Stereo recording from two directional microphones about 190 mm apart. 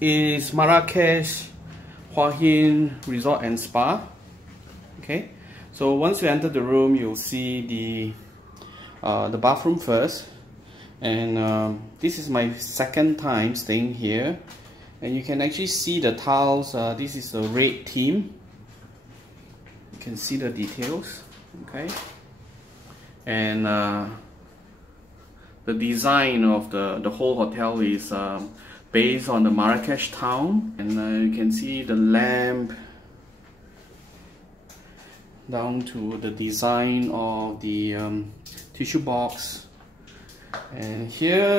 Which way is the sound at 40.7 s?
15° right (ahead or behind).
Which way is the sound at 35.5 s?
20° right (ahead or behind).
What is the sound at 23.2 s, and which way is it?
Speech, 10° right (ahead or behind).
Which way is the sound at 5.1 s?
10° right (ahead or behind).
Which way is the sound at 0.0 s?
10° right (ahead or behind).